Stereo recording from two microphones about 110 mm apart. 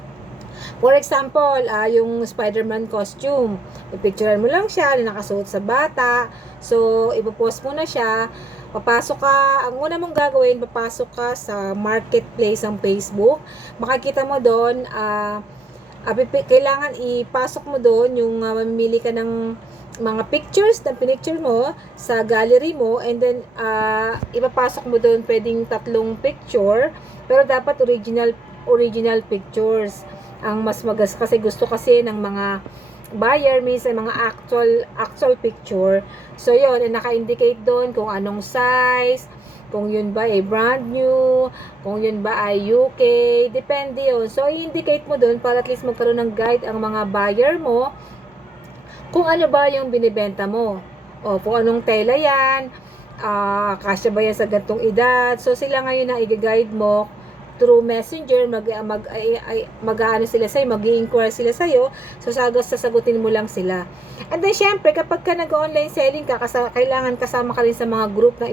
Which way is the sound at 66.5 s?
20° right (ahead or behind).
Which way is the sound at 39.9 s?
30° right (ahead or behind).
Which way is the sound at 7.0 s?
25° right (ahead or behind).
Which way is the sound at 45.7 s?
25° right (ahead or behind).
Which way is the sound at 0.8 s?
30° right (ahead or behind).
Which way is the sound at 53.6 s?
25° right (ahead or behind).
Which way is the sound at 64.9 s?
25° right (ahead or behind).